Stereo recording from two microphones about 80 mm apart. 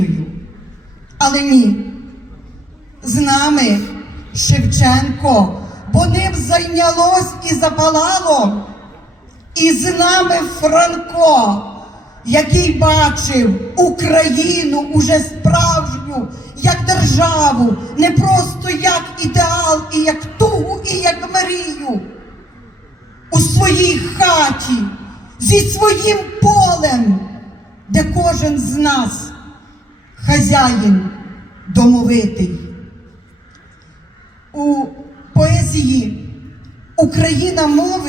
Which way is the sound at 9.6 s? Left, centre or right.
Left.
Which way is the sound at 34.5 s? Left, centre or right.
Left.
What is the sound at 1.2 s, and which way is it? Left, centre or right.
A woman's voice, left.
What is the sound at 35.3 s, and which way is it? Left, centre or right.
Music, left.